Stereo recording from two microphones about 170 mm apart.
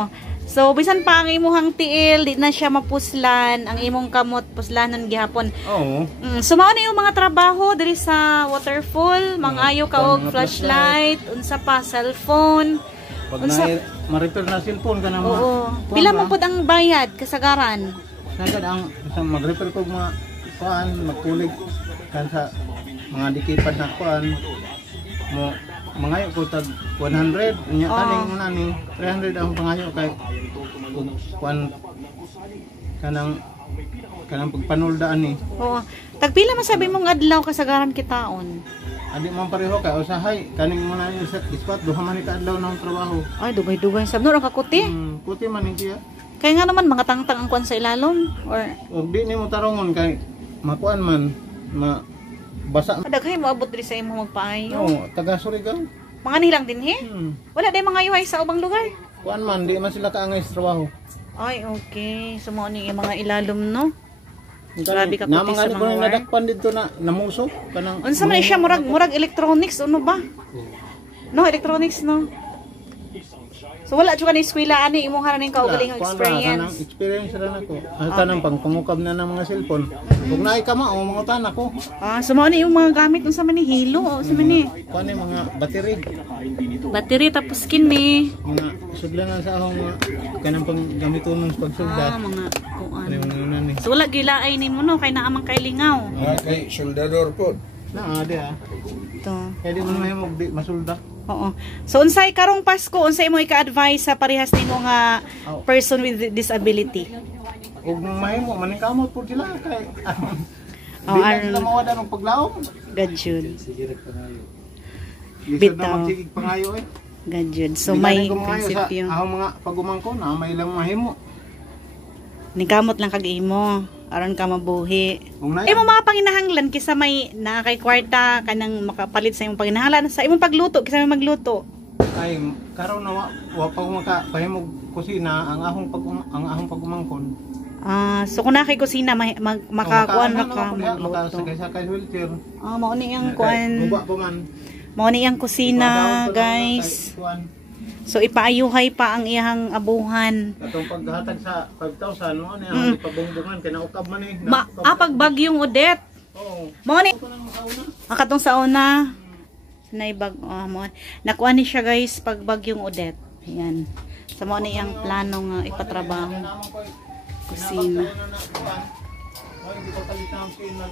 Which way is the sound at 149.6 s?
5° right (ahead or behind).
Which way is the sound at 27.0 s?
5° left (ahead or behind).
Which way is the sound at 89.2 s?
90° left.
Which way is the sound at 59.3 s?
30° right (ahead or behind).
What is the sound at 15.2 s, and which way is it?
A woman's voice, 10° left (ahead or behind).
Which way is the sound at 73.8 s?
10° left (ahead or behind).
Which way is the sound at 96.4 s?
40° left (ahead or behind).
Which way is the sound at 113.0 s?
Centre (ahead or behind).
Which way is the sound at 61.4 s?
Centre (ahead or behind).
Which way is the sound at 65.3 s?
35° right (ahead or behind).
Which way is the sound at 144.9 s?
10° right (ahead or behind).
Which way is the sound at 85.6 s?
90° left.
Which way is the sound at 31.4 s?
Centre (ahead or behind).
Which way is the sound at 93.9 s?
10° left (ahead or behind).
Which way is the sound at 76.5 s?
30° right (ahead or behind).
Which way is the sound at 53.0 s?
Centre (ahead or behind).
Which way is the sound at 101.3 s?
5° left (ahead or behind).